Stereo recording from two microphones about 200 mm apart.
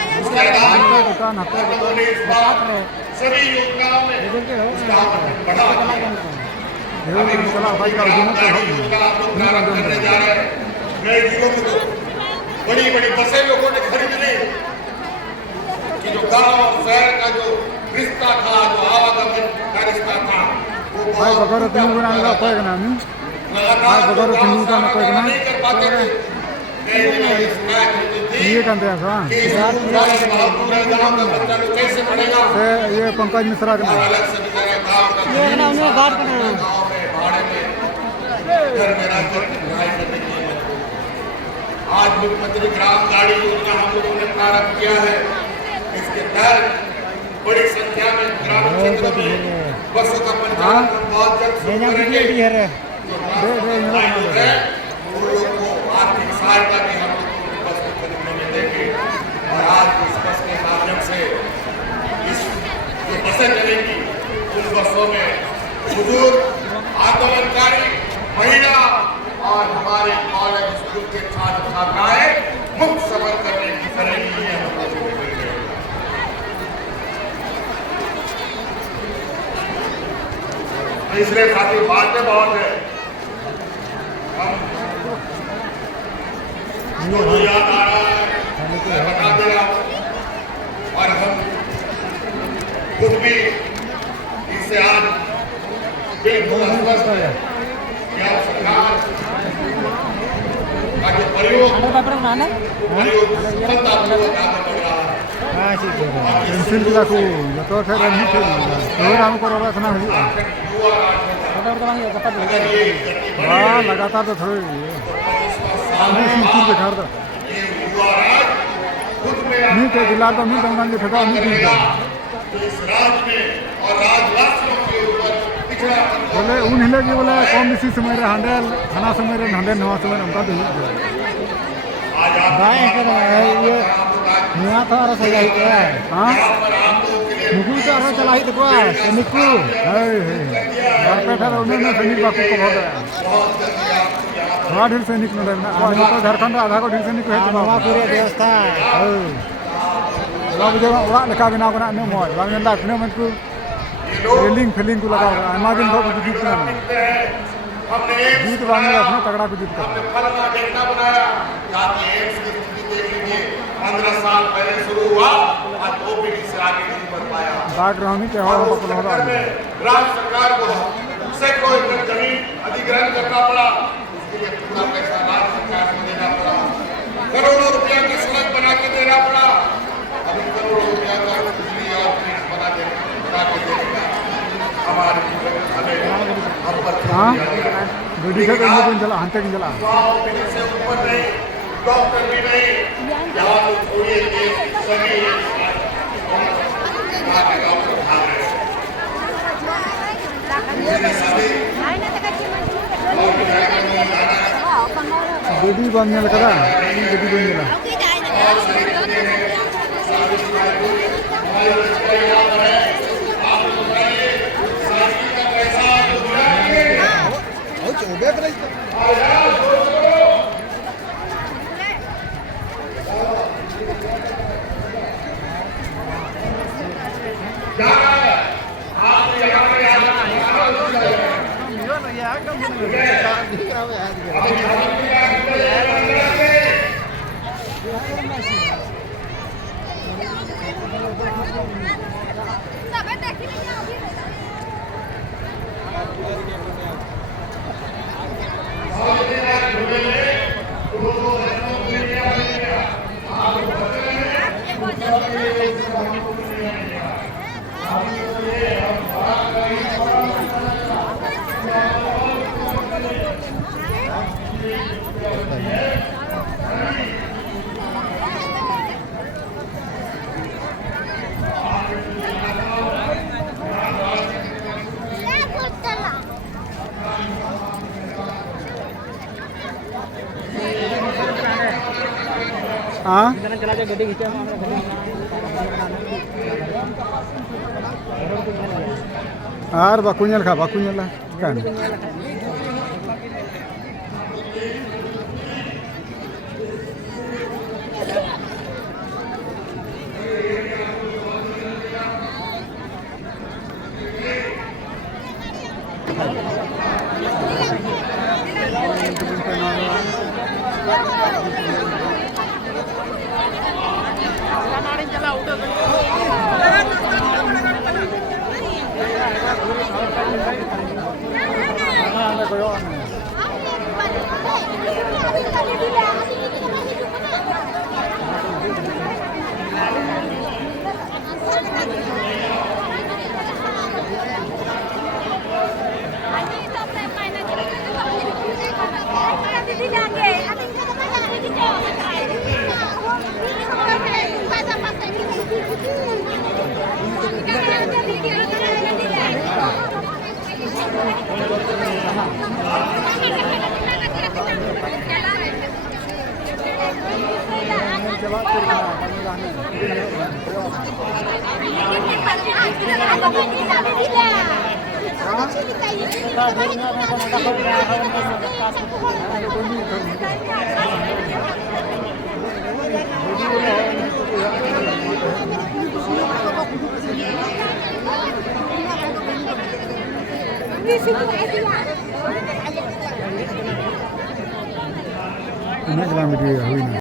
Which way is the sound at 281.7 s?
55° left (ahead or behind).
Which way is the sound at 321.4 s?
60° left (ahead or behind).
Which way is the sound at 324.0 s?
15° right (ahead or behind).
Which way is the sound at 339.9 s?
10° right (ahead or behind).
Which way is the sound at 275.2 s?
35° right (ahead or behind).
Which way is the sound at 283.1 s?
5° right (ahead or behind).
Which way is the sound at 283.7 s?
30° right (ahead or behind).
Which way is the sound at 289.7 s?
5° left (ahead or behind).